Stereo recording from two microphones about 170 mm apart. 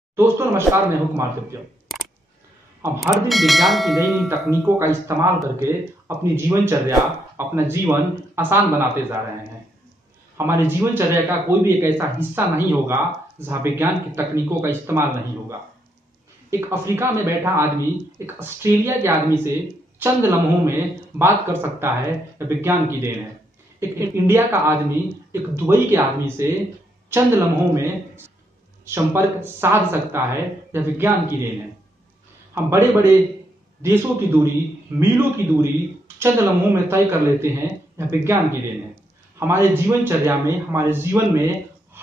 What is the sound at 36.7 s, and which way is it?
Speech, 15° right (ahead or behind).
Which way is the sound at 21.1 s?
15° right (ahead or behind).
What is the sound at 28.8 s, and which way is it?
Speech, 15° right (ahead or behind).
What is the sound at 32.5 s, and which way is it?
Speech, 15° right (ahead or behind).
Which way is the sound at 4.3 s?
15° right (ahead or behind).